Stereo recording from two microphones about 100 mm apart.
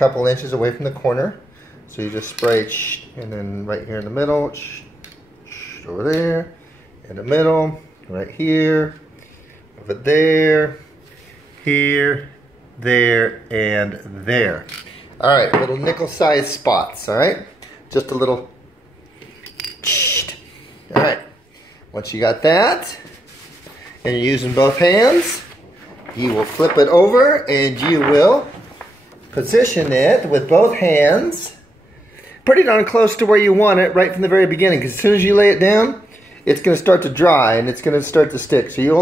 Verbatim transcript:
couple inches away from the corner. So you just spray, and then right here in the middle, over there, in the middle, right here, over there, here, there, and there. All right, little nickel-sized spots, all right? Just a little, all right. Once you got that, and you're using both hands, you will flip it over and you will position it with both hands pretty darn close to where you want it right from the very beginning, because as soon as you lay it down, it's going to start to dry and it's going to start to stick. So you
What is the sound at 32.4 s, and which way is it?
Speech, 20° left (ahead or behind).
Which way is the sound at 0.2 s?
30° left (ahead or behind).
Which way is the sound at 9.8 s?
25° left (ahead or behind).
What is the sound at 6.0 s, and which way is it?
Speech, 25° left (ahead or behind).